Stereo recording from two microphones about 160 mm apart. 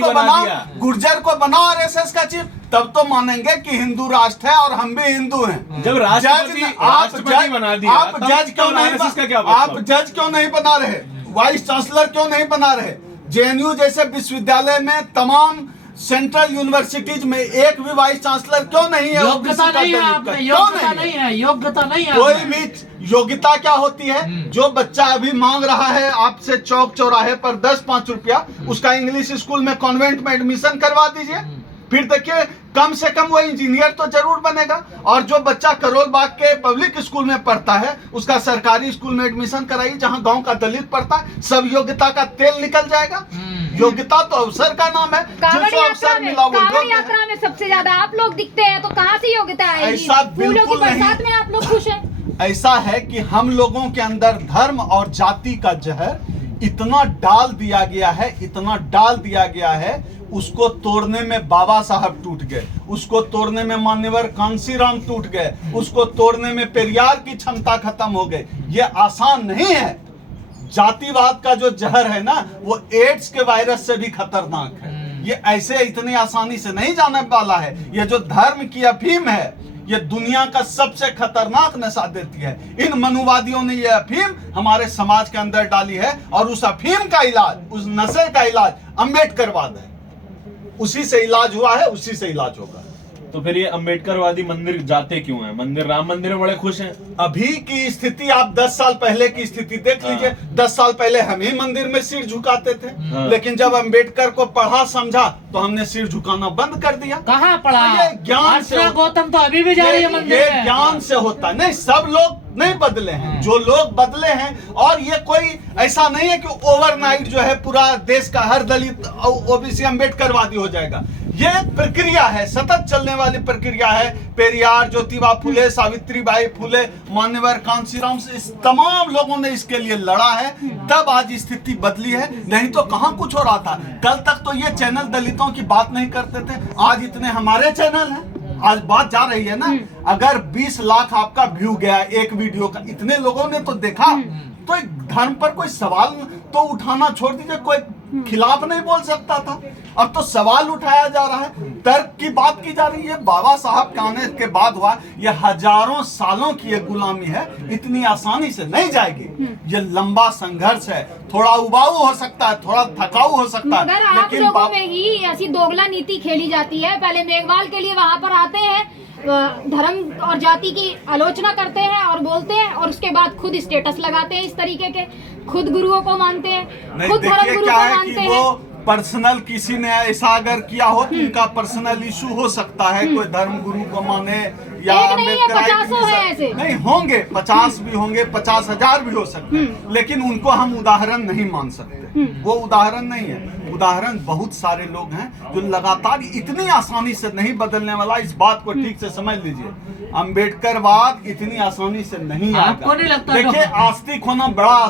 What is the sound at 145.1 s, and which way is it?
Speech, 15° left (ahead or behind).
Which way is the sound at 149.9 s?
15° left (ahead or behind).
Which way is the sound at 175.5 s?
35° right (ahead or behind).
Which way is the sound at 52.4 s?
5° left (ahead or behind).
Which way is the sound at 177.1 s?
25° right (ahead or behind).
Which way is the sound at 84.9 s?
5° left (ahead or behind).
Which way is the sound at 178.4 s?
20° left (ahead or behind).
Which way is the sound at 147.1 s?
15° left (ahead or behind).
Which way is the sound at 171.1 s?
35° right (ahead or behind).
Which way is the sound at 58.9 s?
10° left (ahead or behind).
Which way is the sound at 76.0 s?
5° left (ahead or behind).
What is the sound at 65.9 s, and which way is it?
A man's voice, centre (ahead or behind).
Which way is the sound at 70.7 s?
5° left (ahead or behind).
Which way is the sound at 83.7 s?
5° left (ahead or behind).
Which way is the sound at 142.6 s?
20° left (ahead or behind).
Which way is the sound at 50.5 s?
45° right (ahead or behind).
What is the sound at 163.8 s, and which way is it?
A woman's voice, 45° right (ahead or behind).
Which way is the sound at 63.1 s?
5° left (ahead or behind).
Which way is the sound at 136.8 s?
15° left (ahead or behind).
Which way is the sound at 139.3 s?
15° left (ahead or behind).